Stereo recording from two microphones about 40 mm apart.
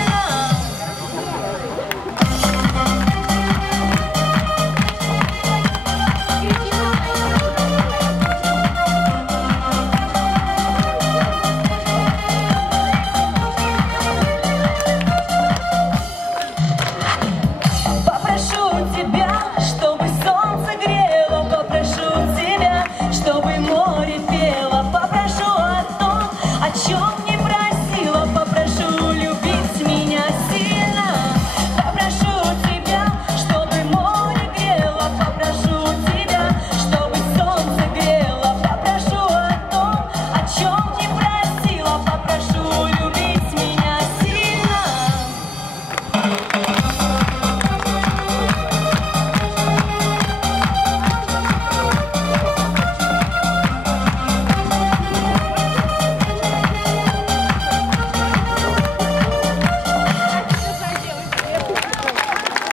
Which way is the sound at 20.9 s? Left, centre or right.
Right.